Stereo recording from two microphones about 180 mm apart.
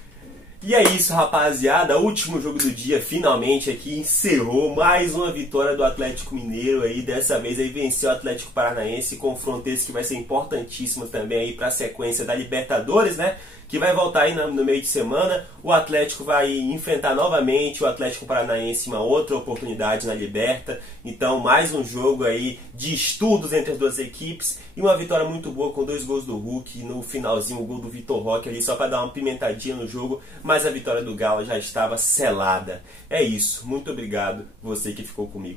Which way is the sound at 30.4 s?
10° right (ahead or behind).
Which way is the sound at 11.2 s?
10° right (ahead or behind).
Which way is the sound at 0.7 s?
10° right (ahead or behind).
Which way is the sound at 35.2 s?
10° right (ahead or behind).